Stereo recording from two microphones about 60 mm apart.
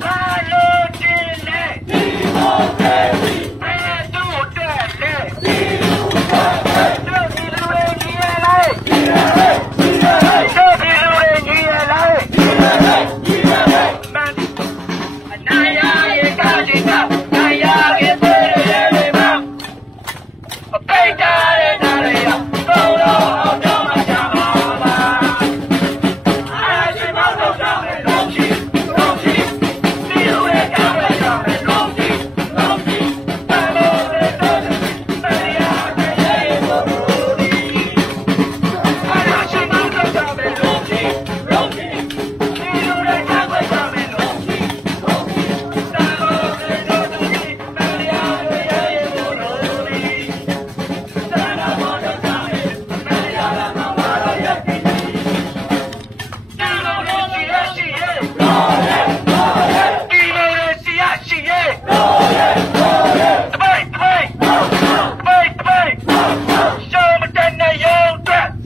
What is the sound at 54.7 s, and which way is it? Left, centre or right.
Drum, centre.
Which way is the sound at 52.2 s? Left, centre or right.
Centre.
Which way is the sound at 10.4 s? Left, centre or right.
Right.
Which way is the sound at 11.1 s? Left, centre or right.
Centre.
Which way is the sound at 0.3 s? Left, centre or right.
Centre.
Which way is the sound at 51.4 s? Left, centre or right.
Right.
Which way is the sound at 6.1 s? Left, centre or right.
Centre.